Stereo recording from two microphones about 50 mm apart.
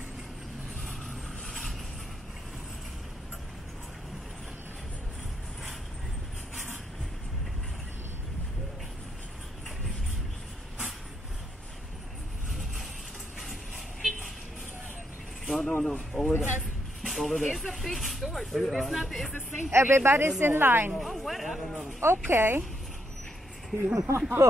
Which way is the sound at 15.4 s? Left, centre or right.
Centre.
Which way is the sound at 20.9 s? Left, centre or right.
Centre.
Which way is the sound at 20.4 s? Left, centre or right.
Right.